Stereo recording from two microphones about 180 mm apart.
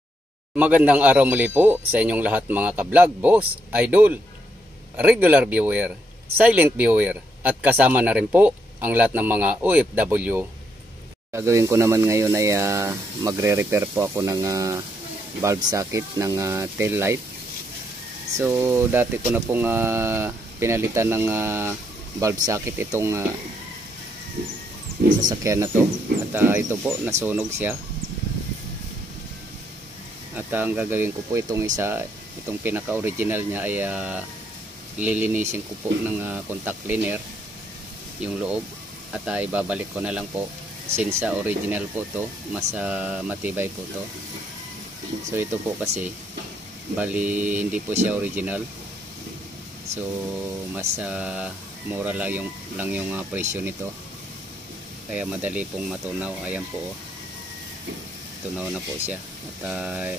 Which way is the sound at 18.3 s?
15° right (ahead or behind).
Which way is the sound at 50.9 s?
10° right (ahead or behind).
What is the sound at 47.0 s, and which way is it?
Speech, 10° right (ahead or behind).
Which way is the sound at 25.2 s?
20° right (ahead or behind).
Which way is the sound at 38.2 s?
5° right (ahead or behind).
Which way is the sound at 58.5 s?
5° right (ahead or behind).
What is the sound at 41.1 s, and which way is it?
Speech, 10° right (ahead or behind).